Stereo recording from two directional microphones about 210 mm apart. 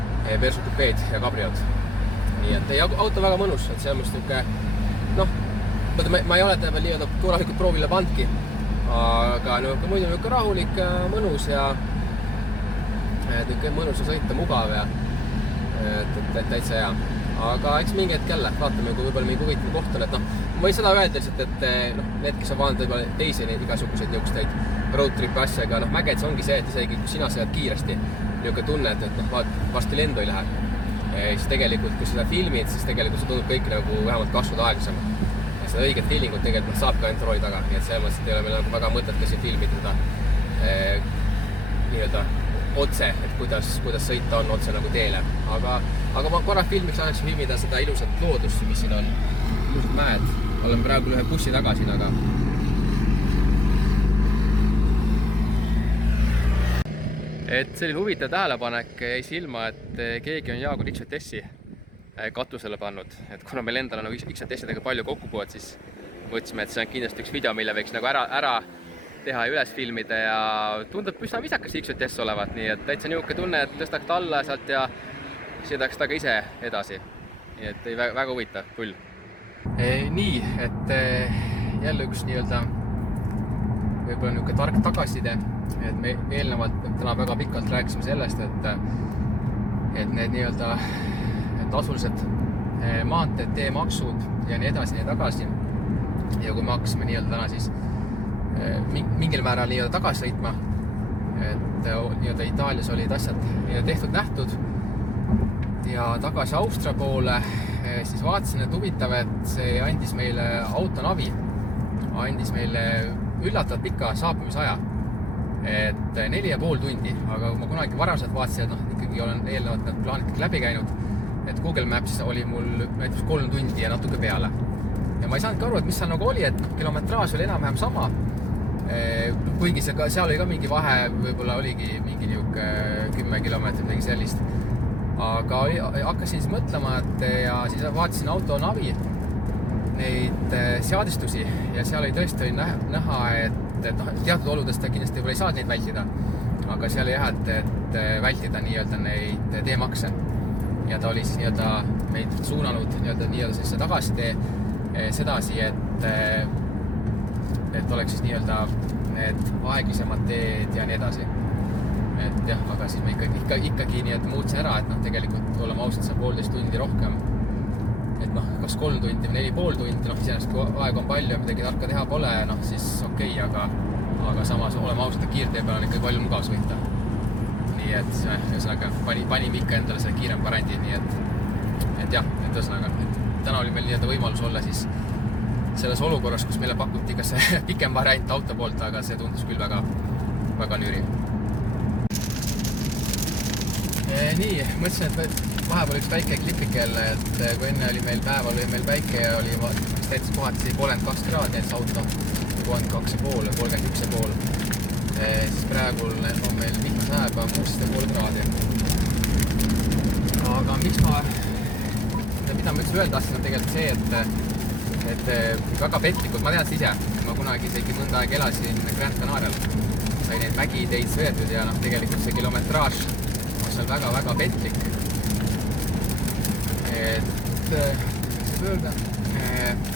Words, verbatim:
Versukupeid ja kabriod. Nii et ei, auto väga mõnus, et see on mõist niuke, noh, ma ei ole ta veel nii-öelda korralikult proovile pandki, aga niuke muidu niuke rahulik, mõnus ja niuke mõnus sõita, mugav ja et, et täitsa hea. Aga eks mingi hetk jälle, vaatame, kui võib-olla mingi huvitav koht on, et noh, ma ei seda öelda lihtsalt, et noh, need, kes on vaadanud võib-olla teisi neid igasuguseid niisuguseid roadtripi asjaga, noh, mägedes ongi see, et isegi kui sina sõjad kiiresti, niisugune tunne, et noh, varsti lendu ei lähe. Siis tegelikult, kui seda filmid, siis tegelikult see tundub kõik nagu vähemalt kasvada aeglasem. Ja seda õiget feelingut tegelikult saab ka ainult rooli taga, nii et selles mõttes, et ei ole meil nagu väga mõtet ka siin filmid seda eh, nii-öelda otse, et kuidas, kuidas sõita on otse nagu teele. Aga, aga ma korra filmiks annaks filmida seda ilusat loodust, mis siin on. Ilusad mäed. Oleme praegu ühe bussi taga siin, aga et selline huvitav tähelepanek jäi silma, et keegi on Jaagur X J T S-i katusele pannud. Et kuna meil endal on X J T S-idega palju kokkupuud, siis mõtlesime, et see on kindlasti üks video, mille võiks nagu ära, ära teha ja üles filmida ja tundub üsna visakas X J T S olevat, nii et täitsa niuke tunne, et tõstaks ta alla sealt ja sõidaks ta ka ise edasi. Nii et ei, väga, väga huvitav, pull. E, nii, et jälle üks nii-öelda võib-olla niuke tark tagasiside, et me eelnevalt täna väga pikalt rääkisime sellest, et, et need nii-öelda tasulised maanteed, teemaksud ja nii edasi, nii tagasi. Ja kui me hakkasime nii-öelda täna siis mingil määral nii-öelda tagasi sõitma, et nii-öelda Itaalias olid asjad nii-öelda tehtud nähtud ja tagasi Austria poole, siis vaatasin, et huvitav, et see andis meile autonavi, andis meile üllatavalt pika saabumisaja, et neli ja pool tundi, aga ma kunagi varaselt vaatasin, et noh, ikkagi olen eelnevalt need plaanid läbi käinud, et Google Maps oli mul näiteks kolm tundi ja natuke peale. Ja ma ei saanud ka aru, et mis seal nagu oli, et kilometraaž oli enam-vähem sama, kuigi see, seal oli ka mingi vahe, võib-olla oligi mingi niuke kümme kilomeetrit, mingi sellist. Aga oli, hakkasin siis mõtlema, et ja siis vaatasin autonavi neid seadistusi ja seal oli tõesti oli näha, et, et teatud oludest kindlasti võib-olla ei saa neid vältida, aga seal oli jah, et, et vältida nii-öelda neid teemakse. Ja ta oli siis nii-öelda meid suunanud nii-öelda nii-öelda siis tagasi tee sedasi, et et oleks siis nii-öelda need aeglasemad teed ja nii edasi. Et jah, aga siis ma ikkagi, ikka, ikkagi nii, et muutsin ära, et noh, tegelikult olema ausalt see poolteist tundi rohkem. Et noh, kas kolm tundi või neli pool tundi, noh, iseenesest kui aeg on palju ja midagi tarka teha pole, noh, siis okei, okay, aga, aga samas olema ausalt, et kiirtee peal on ikkagi palju mugav sõita. Nii et ühesõnaga pani, panime ikka endale selle kiirem variandi, nii et, et jah, et ühesõnaga, et täna oli meil nii-öelda võimalus olla siis selles olukorras, kus meile pakuti ka see pikem variant auto poolt, aga see tundus küll väga, väga nüüri. E, nii, mõtlesin, et vahepeal üks väike klipikell, et kui enne oli meil päeval oli meil väike ja oli täitsa kohati kolmkümmend kaks kraadi näiteks auto, kolmkümmend kaks ja pool ja kolmkümmend üks ja pool. E, siis praegu on meil viimase aega kuusteist ja pool kraadi. Aga miks ma, mida ma üldse öelda tahtsin, on tegelikult see, et, et väga petlikud, ma tean seda ise, ma kunagi isegi mõnda aeg elasin Grand Canarial, sai neid mägiteid sõetud ja noh, tegelikult see kilometraaž on seal väga-väga petlik. Et, öelda,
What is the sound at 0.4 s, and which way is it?
Speech, 15° left (ahead or behind).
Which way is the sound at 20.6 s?
15° left (ahead or behind).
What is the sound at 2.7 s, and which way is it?
Speech, 15° left (ahead or behind).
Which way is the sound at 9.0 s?
15° left (ahead or behind).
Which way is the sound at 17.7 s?
20° left (ahead or behind).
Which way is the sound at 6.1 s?
15° left (ahead or behind).